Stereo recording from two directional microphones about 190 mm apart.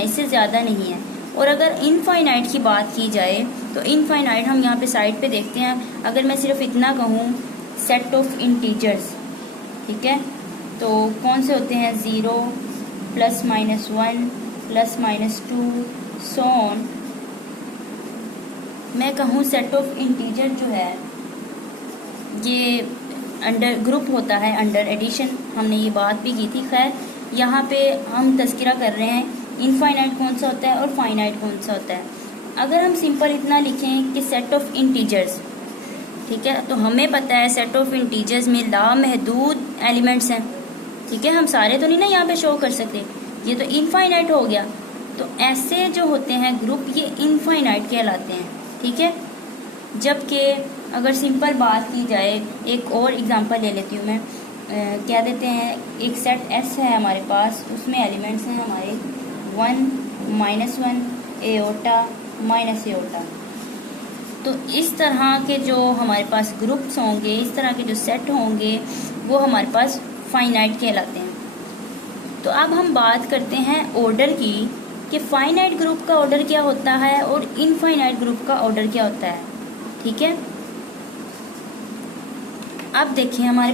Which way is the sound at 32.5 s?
55° left (ahead or behind).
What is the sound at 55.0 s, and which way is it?
A woman's voice, 55° left (ahead or behind).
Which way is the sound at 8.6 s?
55° left (ahead or behind).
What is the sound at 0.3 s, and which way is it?
A woman's voice, 55° left (ahead or behind).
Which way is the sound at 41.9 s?
60° left (ahead or behind).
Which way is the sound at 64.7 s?
55° left (ahead or behind).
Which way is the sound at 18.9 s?
60° left (ahead or behind).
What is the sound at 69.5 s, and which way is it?
A woman's voice, 60° left (ahead or behind).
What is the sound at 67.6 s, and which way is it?
A woman's voice, 55° left (ahead or behind).